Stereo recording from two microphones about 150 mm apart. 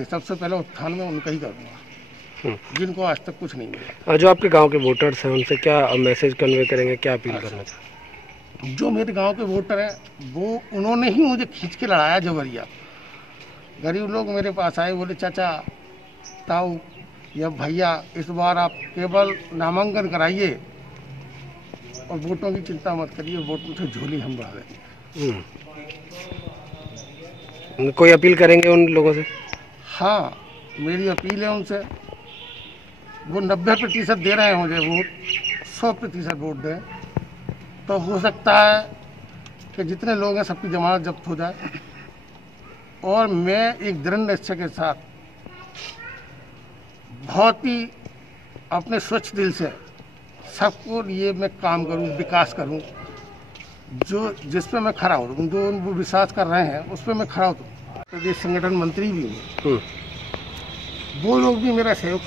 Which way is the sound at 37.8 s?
5° right (ahead or behind).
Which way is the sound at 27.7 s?
15° left (ahead or behind).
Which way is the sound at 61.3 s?
10° right (ahead or behind).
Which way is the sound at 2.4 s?
10° left (ahead or behind).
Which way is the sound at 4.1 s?
15° left (ahead or behind).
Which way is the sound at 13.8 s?
Centre (ahead or behind).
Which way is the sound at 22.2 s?
5° right (ahead or behind).